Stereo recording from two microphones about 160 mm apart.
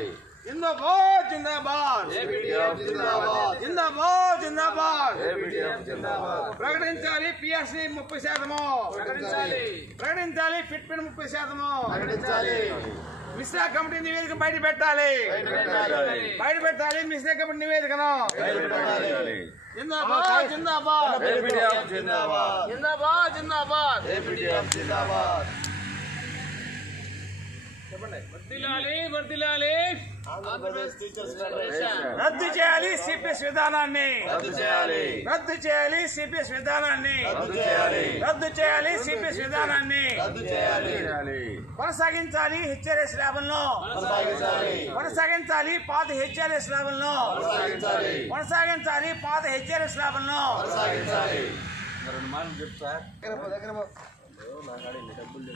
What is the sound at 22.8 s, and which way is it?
A man's voice, centre (ahead or behind).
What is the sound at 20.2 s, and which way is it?
A man's voice, 10° right (ahead or behind).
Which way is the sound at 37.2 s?
20° left (ahead or behind).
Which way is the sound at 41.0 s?
10° right (ahead or behind).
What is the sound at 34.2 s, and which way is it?
A man's voice, 15° left (ahead or behind).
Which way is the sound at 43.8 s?
15° left (ahead or behind).